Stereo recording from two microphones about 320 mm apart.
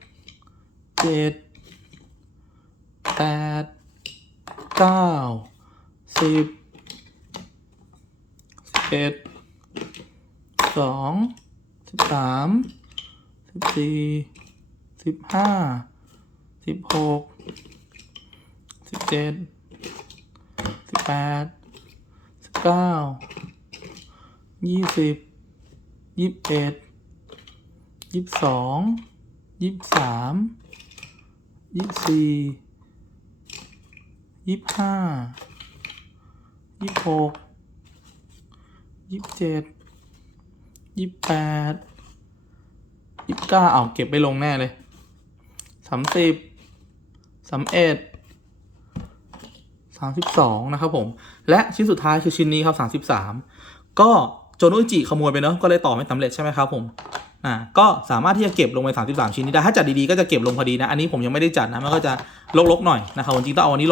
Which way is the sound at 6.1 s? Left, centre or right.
Centre.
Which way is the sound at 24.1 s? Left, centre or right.
Centre.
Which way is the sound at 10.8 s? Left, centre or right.
Centre.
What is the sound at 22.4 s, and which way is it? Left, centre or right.
Speech, centre.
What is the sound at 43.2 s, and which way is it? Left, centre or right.
Speech, centre.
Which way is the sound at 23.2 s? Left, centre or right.
Left.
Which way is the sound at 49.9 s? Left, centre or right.
Centre.